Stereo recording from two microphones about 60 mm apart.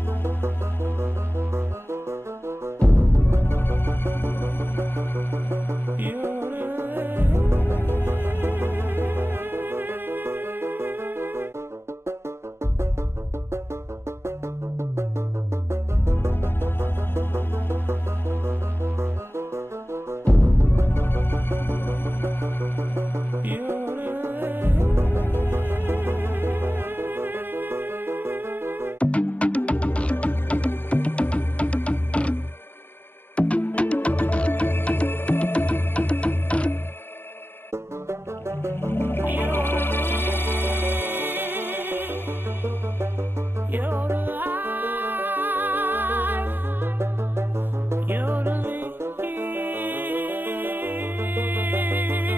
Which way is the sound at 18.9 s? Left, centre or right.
Right.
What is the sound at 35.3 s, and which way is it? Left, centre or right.
Music, left.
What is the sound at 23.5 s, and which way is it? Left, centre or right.
Music, right.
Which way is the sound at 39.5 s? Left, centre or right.
Left.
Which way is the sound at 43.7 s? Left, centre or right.
Right.